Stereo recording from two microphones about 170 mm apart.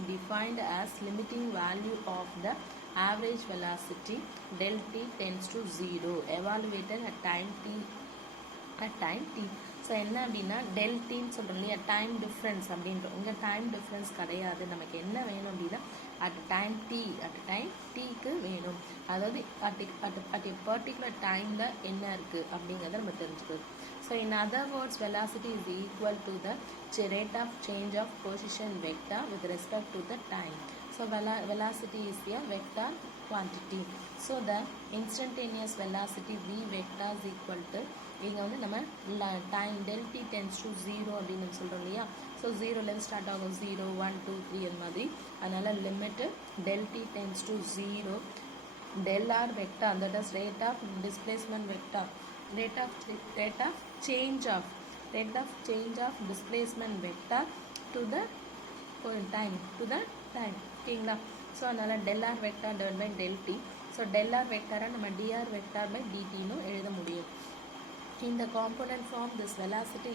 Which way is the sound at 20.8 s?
20° right (ahead or behind).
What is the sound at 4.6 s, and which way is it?
A woman's voice, 20° right (ahead or behind).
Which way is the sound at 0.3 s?
20° right (ahead or behind).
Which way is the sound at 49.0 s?
20° right (ahead or behind).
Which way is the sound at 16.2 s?
20° right (ahead or behind).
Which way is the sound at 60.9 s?
20° right (ahead or behind).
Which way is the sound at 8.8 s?
15° right (ahead or behind).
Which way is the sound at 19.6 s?
20° right (ahead or behind).